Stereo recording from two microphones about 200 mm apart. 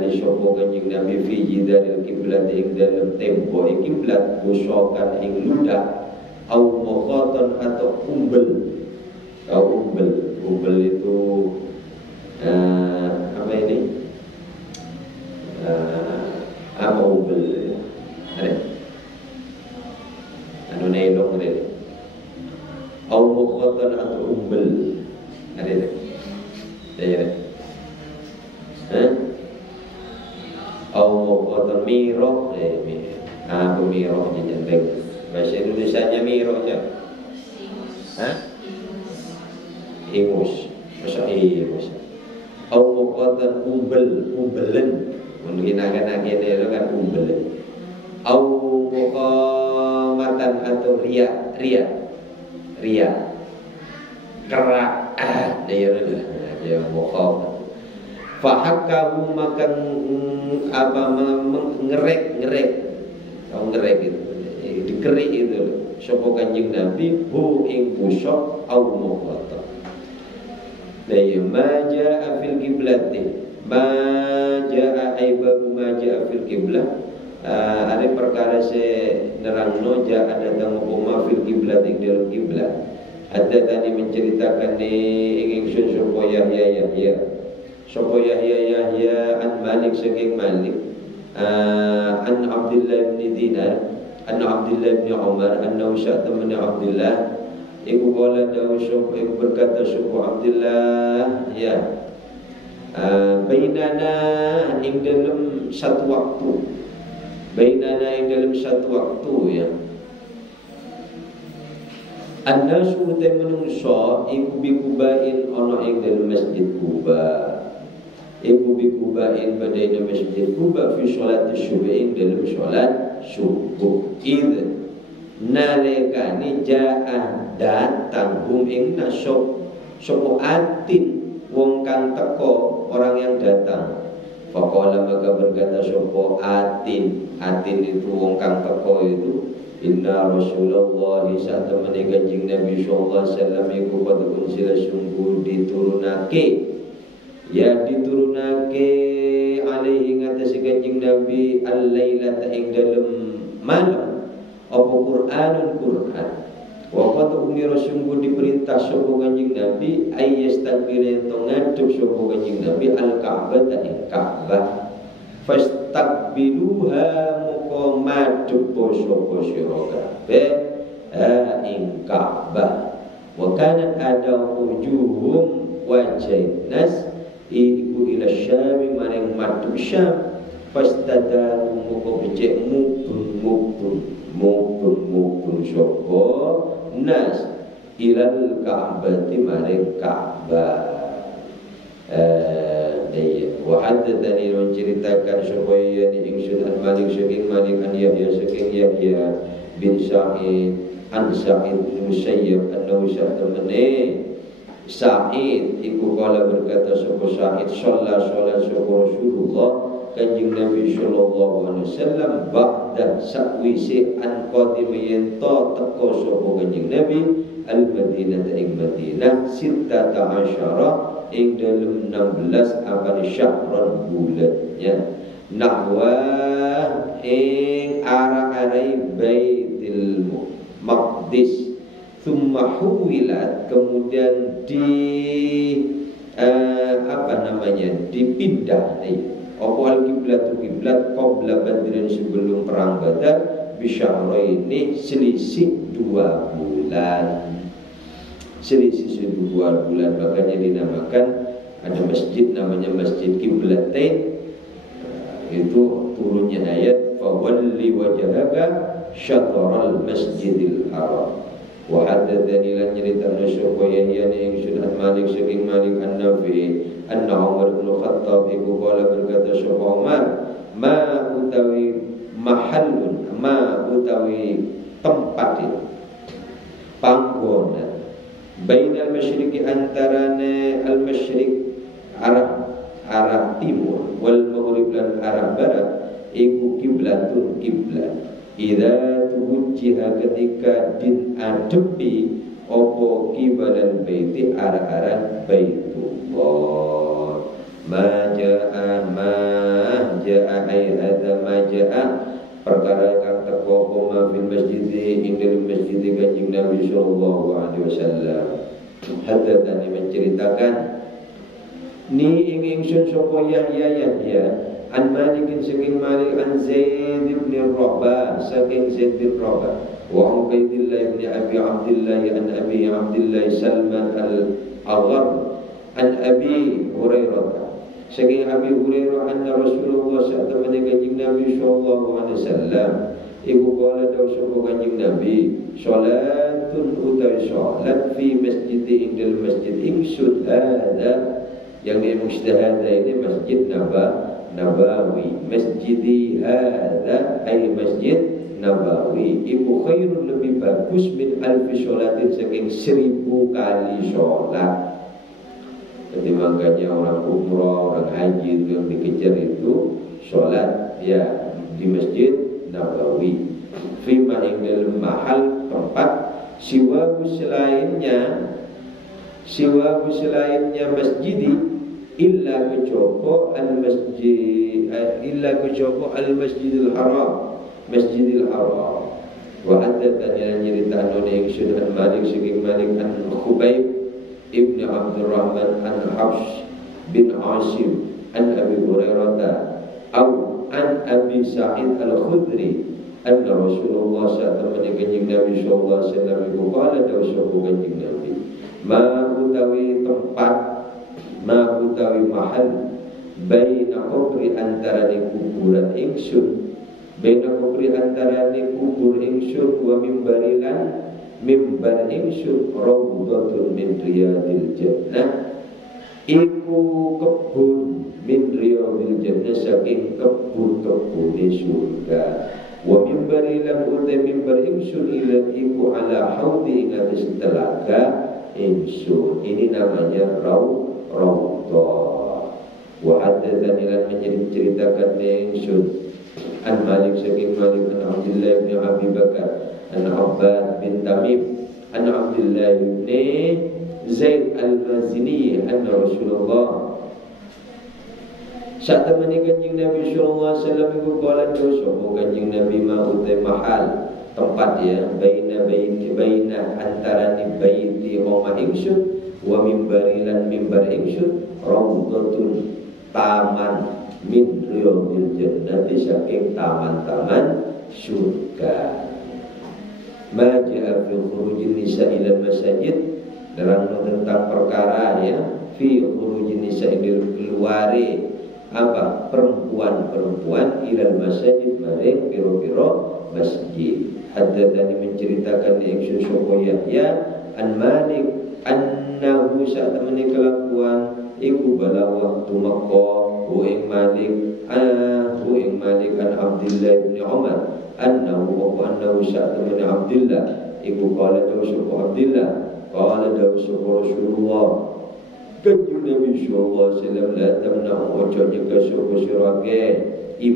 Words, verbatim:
Sapa Kanjeng Nabi fi dzaril kiblat ing dalem tembok kiblat musokan ing ludak au mukhatan atau umbel. Au umbel, umbel itu uh, apa ini? Uh, apa umbel? Ada? Anu nelong ada? Au mukhatan atau umbel. Ada? Ada? Hah? Au mukhatan mirok, eh, apa mirok jangan bahasa Indonesianya mirok aja. Hah? Ingus, masa ingus. Au mukhatan umbel, umbelen. Mungkin akan-akan itu kan umbelen. Au mukhamatan atau ria, ria, ria, kerak. Ah, dia itu dia mukham. Fahakahu makan apa ngerek ngerek, tahu ngerek itu, dikerik itu. Sapa Kanjeng Nabi hu ing busok au mukhata. Daya maja fil kiblati, maja aibabu maja fil kiblat. Ada perkara se nerangno ja ada tang apa fil kiblat ing dalam kiblat. Ada tadi menceritakan ni ingin sun supaya ya ya ya. Supaya Yahya Yahya an Malik saking Malik uh, an Abdullah bin Dinar an Abdullah bin Umar annahu sya'tamani Abdullah iku qala dawu syuh iku berkata syuh Abdullah ya uh, bainana ing dalam satu waktu bainana ing dalam satu waktu ya annasu te menungso iku bi Kubain ana ing dalam masjid Kuba. Ibu bi Kubain badai masjid Kuba fi sholat syubuh dalam sholat subuh. Id nalekani jaa datang hum ing nasok sopo atin wong kang teko orang yang datang. Faqala maka berkata sopo atin atin itu wong kang teko itu inna Rasulullah saat temani Kanjeng Nabi sallallahu alaihi wasallam iku qad unsila sungguh diturunake ya diturunake alaihi ngatasi Kanjeng Nabi al-lailata ing dalem malam apa Qur'anun Qur'an wa qad umira sungguh diperintah sapa Kanjeng Nabi ayyastaqbila to ngadep sapa Kanjeng Nabi al-Ka'bah ing Ka'bah fastaqbiluha muka madhep sapa sira kabeh ing Ka'bah wa kanat ada wujuhum wajah nas iku ila syami maring madhep Syam fastadaru muka becek mubun mubun mubun mubun sapa nas ilal Ka'bah maring Ka'bah eh wa haddatsani menceritakan supaya ni ingsun an Malik saking Malik an Yahya saking Yahya bin Sa'id an Sa'id bin Musayyab annahu sya'tamane Sa'id iku kala berkata sapa Sa'id sholat sholat sapa Rasulullah Kanjeng Nabi sallallahu alaihi wasallam ba'da sakwise an qadim yento teko sapa Kanjeng Nabi al-Madinah ing Madinah sittata asyara ing dalem enam belas aban syahran bulannya nahwa ing arah-arai Baitul Maqdis thumma huwilat kemudian di uh, apa namanya dipindah nih apa al-qiblat qiblat qabla badrin sebelum perang Badar bisyahraini selisih dua bulan selisih dua bulan makanya dinamakan ada masjid namanya Masjid Qiblatain itu turunnya ayat fawalli wajhaka syatral masjidil haram Wa haddatsani lan nyritana sapa Yahya ing Syu'ban Malik saking Malik An-Nafi anna Umar bin Khattab iku kala berkata sapa Umar ma utawi mahallun ma utawi tempat panggonan bainal masyriqi antarane al-masyriq arah arah timur wal maghrib lan arah barat iku kiblatun kiblat idza tuwajjiha ketika din adepi opo kibalan baiti arah-arah baitullah maja'a maja'a ay hadza maja'a perkara kang teko koma fil masjid ing dalem masjid Kanjeng Nabi sallallahu alaihi wasallam hadatsani menceritakan ni ing ingsun sapa Yahya Yahya an Malikin saking Malik an Zaid bin Rabah saking Zaid bin Rabah wa Ubaidillah bin Abi Abdullah an Abi Abdullah Salman al-Aghar an Abi Hurairah saking Abi Hurairah anna Rasulullah sallallahu alaihi Nabi sallallahu alaihi wasallam iku kala dawu sapa Kanjeng Nabi salatun utawi salat fi masjid ing dalem masjid ingsun hada yang dimustahada ini Masjid Nabawi Nabawi masjidi hadza ay masjid Nabawi iku khairun lebih bagus min alfi sholatin saking seribu kali sholat. Jadi makanya orang umrah, orang haji itu yang dikejar itu sholat ya di Masjid Nabawi fima ing dalam mahal tempat siwa selainnya siwa selainnya masjidi illa kecopo al-masjid illa kecopo al-masjidil haram masjidil haram wa haddatsani nyerita anu ing Syu'ban Malik saking Malik an Khubayb ibn Abdurrahman an Hafs bin Asim an Abi Hurairah aw an Abi Sa'id al-Khudri anna Rasulullah sallallahu alaihi wasallam Nabi sallallahu alaihi wasallam qala dawsuhu kanjeng Nabi ma utawi tempat ma utawi mahal baina kubri antara di kuburan ingsun baina kubri antara di kubur ingsun wa mimbarilan mimbar ingsun rawdatun min riyadil jannah iku kebun min riyadil jannah saking kebun-kebune surga wa mimbarilan uta mimbar ingsun ila iku ala haudi ing atas telaga ingsun ini namanya raw Rawdah wa haddatsani lan menceritakan ingsun an Malik saking Malik an Abdullah bin Abi Bakar an Abbad bin Tamim an Abdullah bin Zaid al-Mazini anna Rasulullah saat temani Kanjeng Nabi sallallahu alaihi wasallam iku kala dosa Kanjeng Nabi mau te mahal tempat ya baina baiti baina antara ni baiti omah ingsun wa mimbarilan mimbar ingsun rawdatun taman min riyadil jannati saking taman-taman surga ma ja'a fi khurujin nisa ila masajid nerang tentang perkara ya fi khurujin nisa ila keluare apa perempuan-perempuan ila masajid maring piro-piro masjid haddatsani menceritakan ingsun sapa Yahya an Malik annahu saat temani kelakuan iku bala waktu Makkah hu ing Malik ah hu ing Malik an Abdullah bin Umar annahu wa annahu saat temani Abdullah iku qala dawu sapa Abdullah qala dawu sapa Rasulullah Kanjeng Nabi sallallahu alaihi wasallam la tamna'u ojo nyegah sapa sirake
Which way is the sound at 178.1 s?
5° left (ahead or behind).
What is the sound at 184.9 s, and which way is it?
Music, 35° right (ahead or behind).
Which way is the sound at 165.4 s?
5° left (ahead or behind).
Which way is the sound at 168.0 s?
5° left (ahead or behind).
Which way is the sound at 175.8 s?
5° left (ahead or behind).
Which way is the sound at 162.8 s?
5° left (ahead or behind).